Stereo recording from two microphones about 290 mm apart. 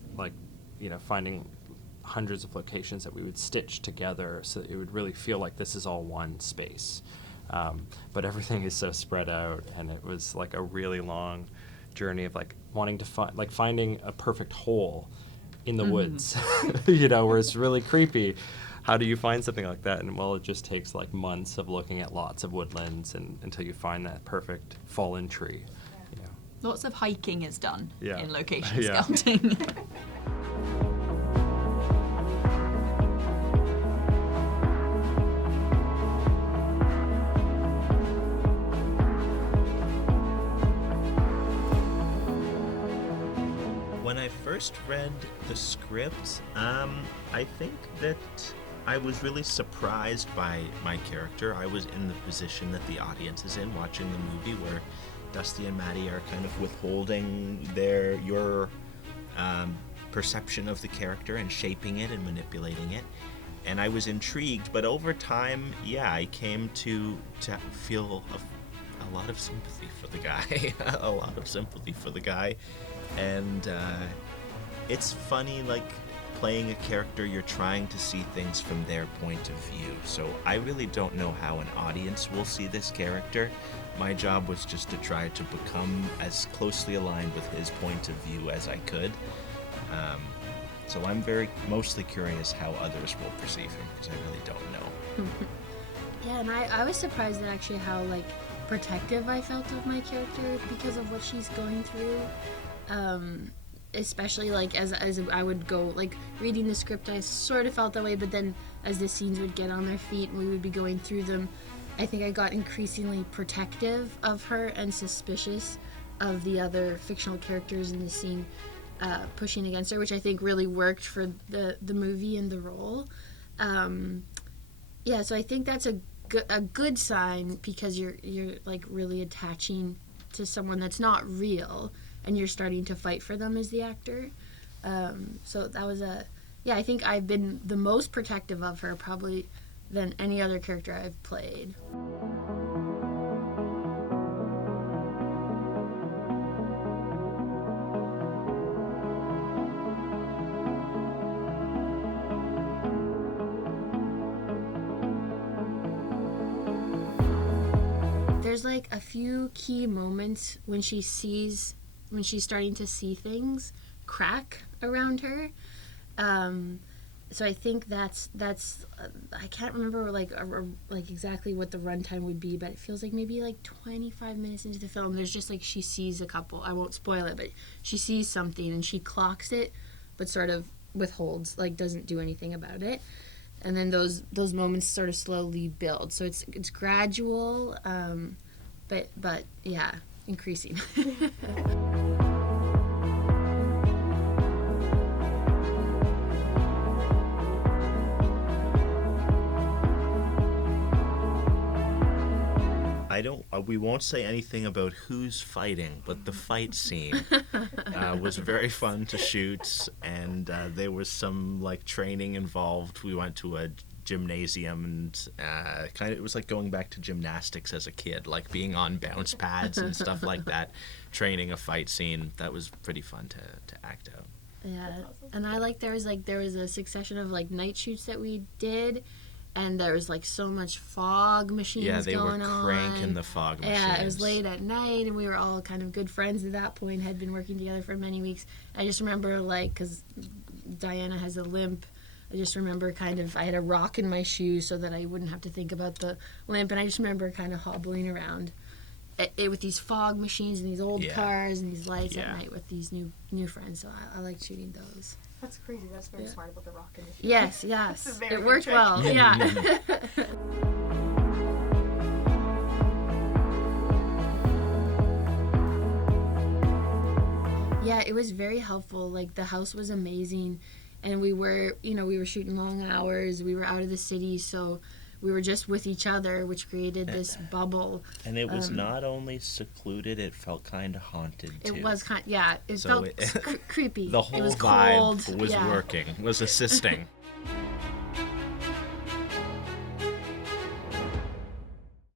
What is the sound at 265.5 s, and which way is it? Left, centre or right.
Music, centre.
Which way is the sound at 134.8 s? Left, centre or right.
Right.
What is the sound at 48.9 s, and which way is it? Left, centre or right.
Speech, left.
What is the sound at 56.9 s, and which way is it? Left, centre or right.
Speech, left.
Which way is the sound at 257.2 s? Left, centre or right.
Right.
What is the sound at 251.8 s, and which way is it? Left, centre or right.
Speech, right.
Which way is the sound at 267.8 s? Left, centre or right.
Right.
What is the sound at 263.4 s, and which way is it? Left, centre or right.
Music, centre.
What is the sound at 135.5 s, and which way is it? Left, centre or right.
A woman's voice, right.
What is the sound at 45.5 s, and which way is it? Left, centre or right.
Speech, left.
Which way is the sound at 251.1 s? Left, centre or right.
Right.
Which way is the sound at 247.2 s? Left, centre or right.
Right.